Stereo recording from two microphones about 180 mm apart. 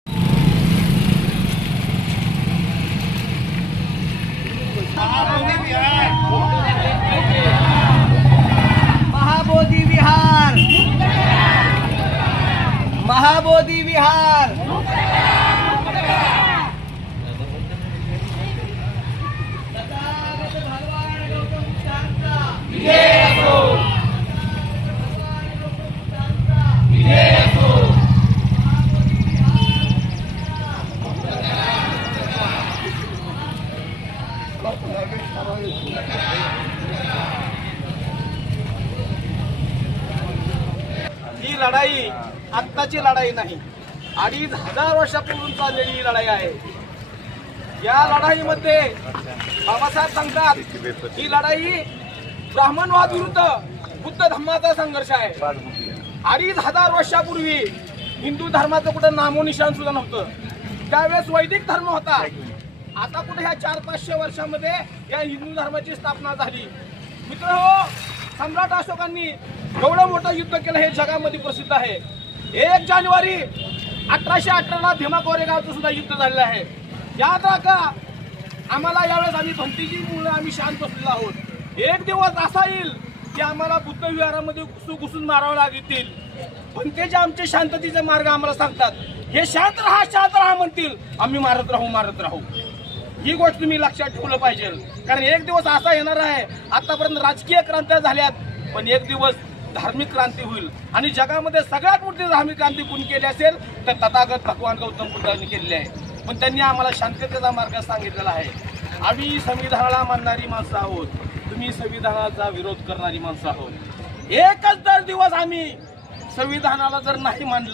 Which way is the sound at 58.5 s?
25° right (ahead or behind).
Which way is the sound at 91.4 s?
15° right (ahead or behind).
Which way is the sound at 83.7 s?
30° right (ahead or behind).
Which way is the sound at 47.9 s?
30° right (ahead or behind).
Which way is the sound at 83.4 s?
15° right (ahead or behind).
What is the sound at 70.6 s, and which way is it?
A man's voice, 30° right (ahead or behind).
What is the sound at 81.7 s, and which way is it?
Speech, 35° right (ahead or behind).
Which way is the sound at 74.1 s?
30° right (ahead or behind).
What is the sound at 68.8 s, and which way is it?
A man's voice, 30° right (ahead or behind).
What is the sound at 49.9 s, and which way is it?
A man's voice, 30° right (ahead or behind).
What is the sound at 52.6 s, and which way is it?
A man's voice, 30° right (ahead or behind).